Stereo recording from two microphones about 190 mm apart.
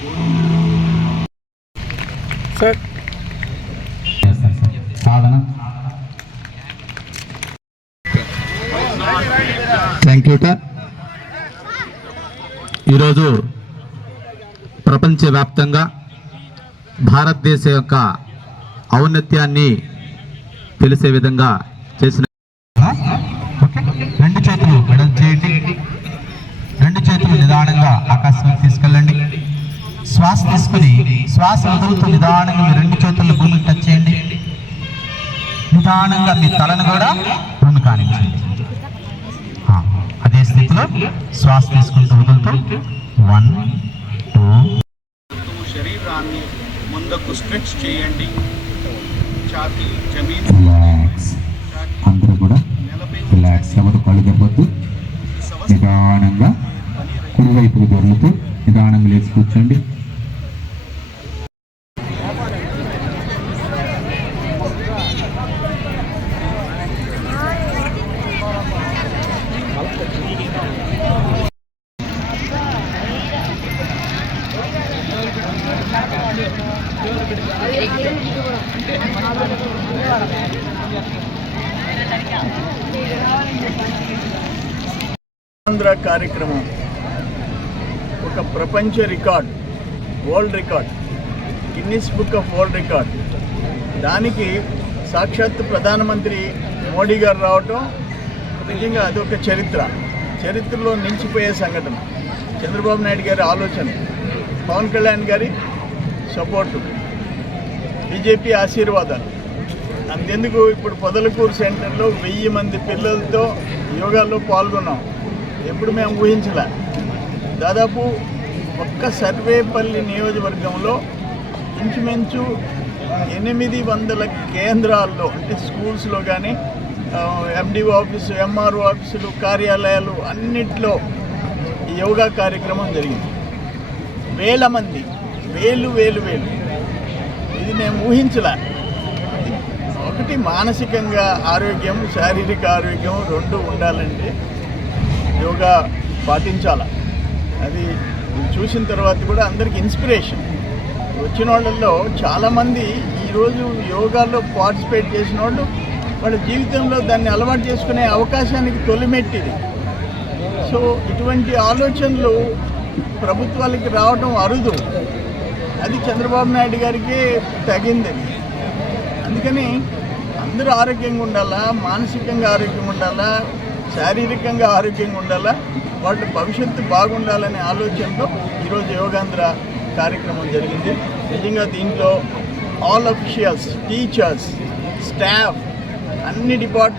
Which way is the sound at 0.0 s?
40° left (ahead or behind).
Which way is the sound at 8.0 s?
5° right (ahead or behind).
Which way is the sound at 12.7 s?
35° right (ahead or behind).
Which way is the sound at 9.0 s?
55° left (ahead or behind).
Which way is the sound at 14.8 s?
30° right (ahead or behind).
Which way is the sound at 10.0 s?
50° right (ahead or behind).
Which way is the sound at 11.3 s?
50° left (ahead or behind).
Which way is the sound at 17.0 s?
25° right (ahead or behind).